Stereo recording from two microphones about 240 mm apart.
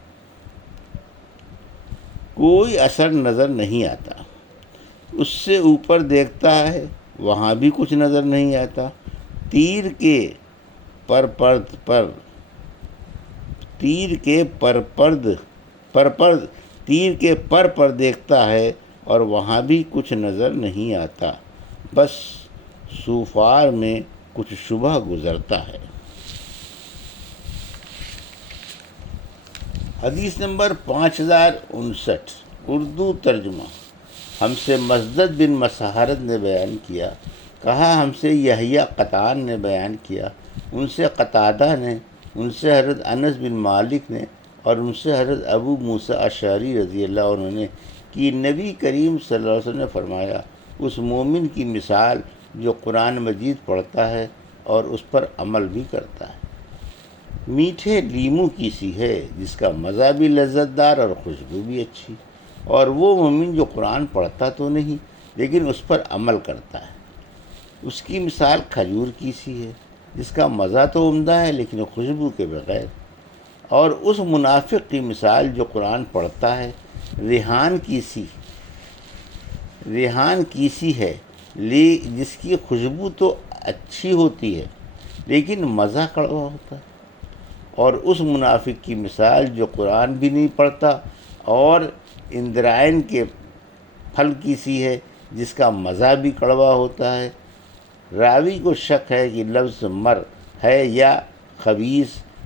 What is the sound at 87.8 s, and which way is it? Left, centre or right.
Speech, left.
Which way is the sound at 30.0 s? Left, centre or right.
Left.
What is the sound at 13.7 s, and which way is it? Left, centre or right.
A man's voice, left.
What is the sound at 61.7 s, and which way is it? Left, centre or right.
Speech, left.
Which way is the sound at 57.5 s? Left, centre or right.
Left.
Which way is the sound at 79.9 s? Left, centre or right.
Left.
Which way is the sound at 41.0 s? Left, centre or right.
Left.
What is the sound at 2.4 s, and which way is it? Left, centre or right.
A man's voice, left.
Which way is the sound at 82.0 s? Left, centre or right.
Left.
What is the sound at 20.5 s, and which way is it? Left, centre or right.
Speech, left.